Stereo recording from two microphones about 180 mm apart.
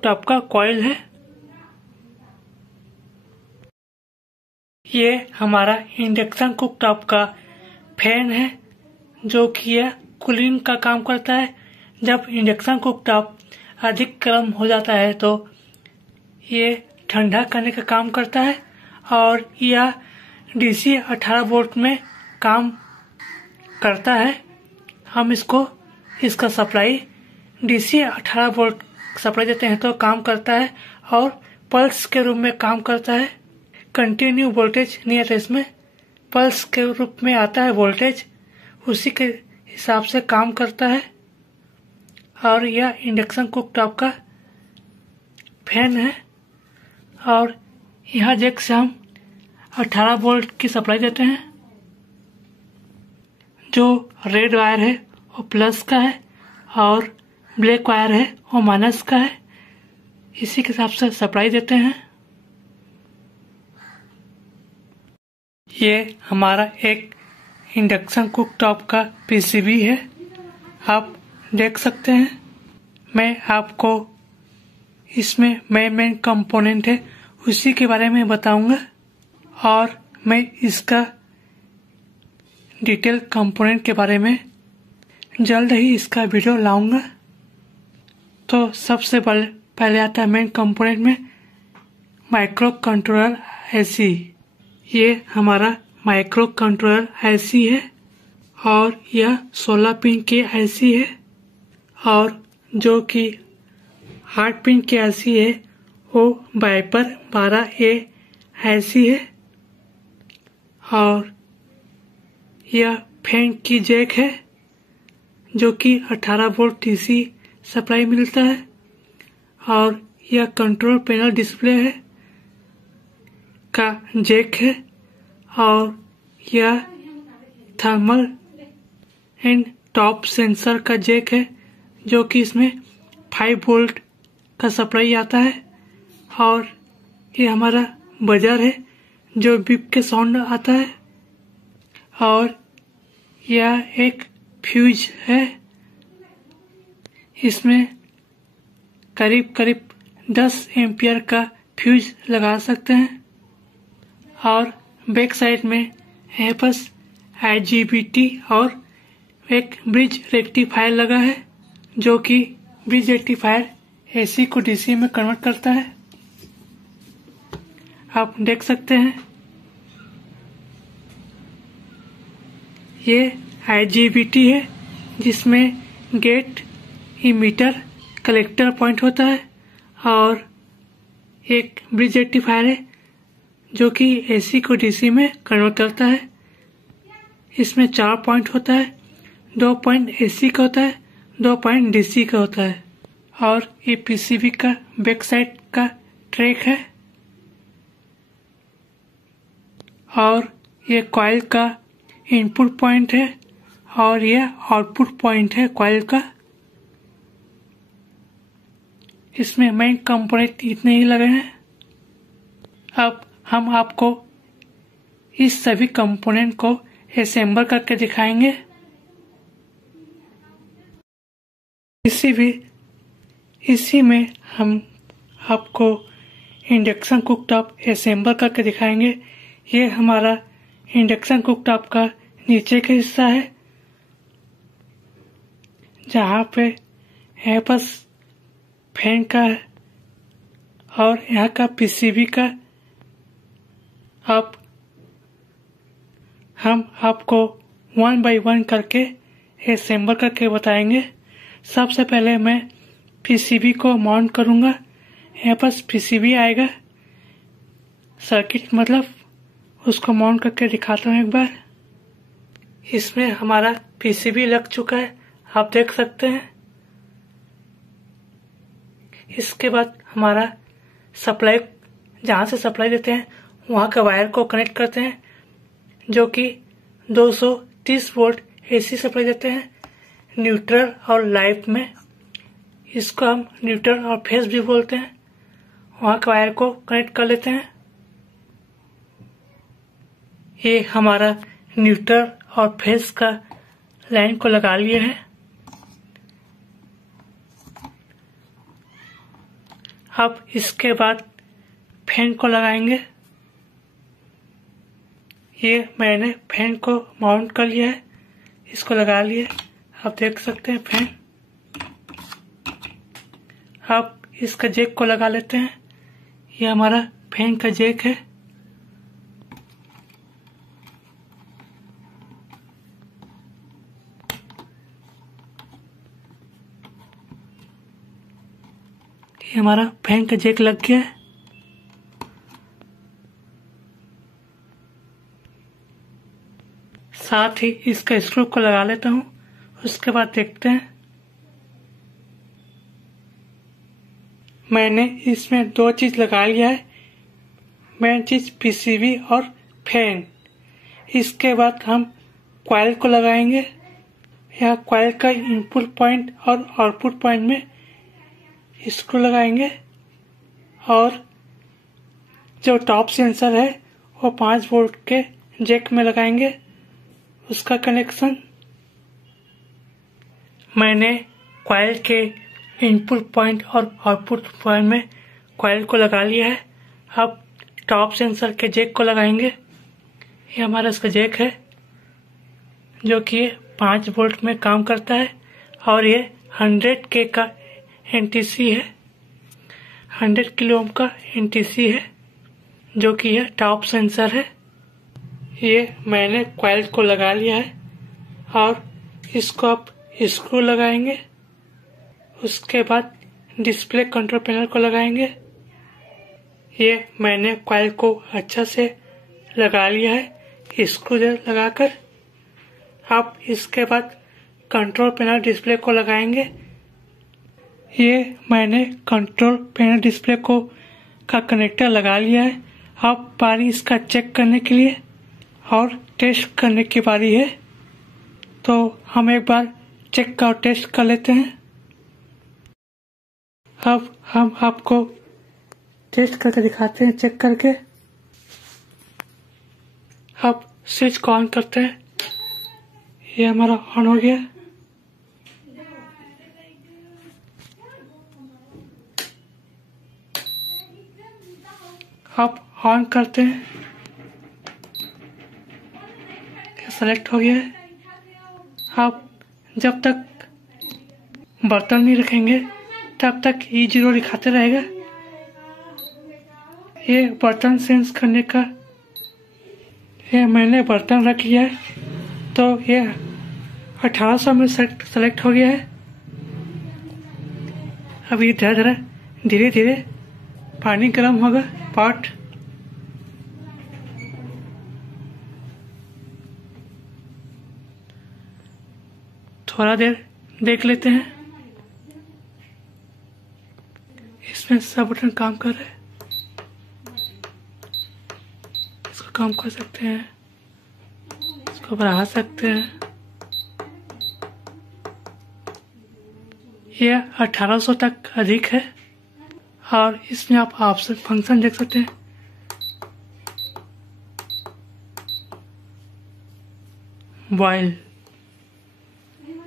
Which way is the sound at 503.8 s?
15° left (ahead or behind).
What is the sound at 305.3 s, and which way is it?
Speech, 5° left (ahead or behind).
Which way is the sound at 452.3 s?
Centre (ahead or behind).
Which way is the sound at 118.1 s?
5° left (ahead or behind).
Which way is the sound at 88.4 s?
5° left (ahead or behind).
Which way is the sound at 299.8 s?
10° left (ahead or behind).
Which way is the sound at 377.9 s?
10° left (ahead or behind).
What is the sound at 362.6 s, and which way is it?
Speech, 10° left (ahead or behind).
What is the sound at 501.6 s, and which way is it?
Cash register, 10° left (ahead or behind).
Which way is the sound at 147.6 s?
5° left (ahead or behind).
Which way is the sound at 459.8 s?
Centre (ahead or behind).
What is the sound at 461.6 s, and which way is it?
Speech, 5° left (ahead or behind).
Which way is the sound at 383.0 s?
10° left (ahead or behind).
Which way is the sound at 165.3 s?
20° left (ahead or behind).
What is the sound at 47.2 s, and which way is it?
Speech, 10° left (ahead or behind).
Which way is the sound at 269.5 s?
10° left (ahead or behind).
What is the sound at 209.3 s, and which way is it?
Speech, 10° left (ahead or behind).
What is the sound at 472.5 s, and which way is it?
Speech, 5° left (ahead or behind).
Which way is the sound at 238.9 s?
5° left (ahead or behind).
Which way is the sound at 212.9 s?
Centre (ahead or behind).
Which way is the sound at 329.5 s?
5° right (ahead or behind).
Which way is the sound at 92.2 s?
10° left (ahead or behind).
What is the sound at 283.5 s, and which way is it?
Speech, 10° left (ahead or behind).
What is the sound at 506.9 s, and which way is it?
A woman's voice, 10° left (ahead or behind).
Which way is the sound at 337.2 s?
Centre (ahead or behind).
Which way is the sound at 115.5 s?
10° left (ahead or behind).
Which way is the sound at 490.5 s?
5° left (ahead or behind).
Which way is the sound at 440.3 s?
5° left (ahead or behind).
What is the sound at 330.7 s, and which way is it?
Speech, centre (ahead or behind).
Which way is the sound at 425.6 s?
10° left (ahead or behind).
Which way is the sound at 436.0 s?
15° right (ahead or behind).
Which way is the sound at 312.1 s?
20° left (ahead or behind).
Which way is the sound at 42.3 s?
15° left (ahead or behind).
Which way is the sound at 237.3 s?
10° left (ahead or behind).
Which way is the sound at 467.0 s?
5° left (ahead or behind).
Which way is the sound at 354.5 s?
5° left (ahead or behind).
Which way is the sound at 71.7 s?
10° right (ahead or behind).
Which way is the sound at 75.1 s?
5° left (ahead or behind).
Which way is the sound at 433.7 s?
Centre (ahead or behind).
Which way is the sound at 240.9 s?
10° left (ahead or behind).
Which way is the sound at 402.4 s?
10° left (ahead or behind).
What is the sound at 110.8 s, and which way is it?
Speech, 5° left (ahead or behind).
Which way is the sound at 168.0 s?
5° left (ahead or behind).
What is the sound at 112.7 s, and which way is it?
Speech, 10° left (ahead or behind).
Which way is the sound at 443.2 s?
5° left (ahead or behind).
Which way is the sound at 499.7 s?
10° left (ahead or behind).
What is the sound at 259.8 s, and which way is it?
A woman's voice, 10° left (ahead or behind).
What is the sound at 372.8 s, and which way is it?
Speech, 25° left (ahead or behind).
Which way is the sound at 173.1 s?
10° left (ahead or behind).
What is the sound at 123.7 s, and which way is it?
A woman's voice, 10° left (ahead or behind).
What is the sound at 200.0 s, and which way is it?
Speech, 5° left (ahead or behind).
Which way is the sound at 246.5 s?
5° left (ahead or behind).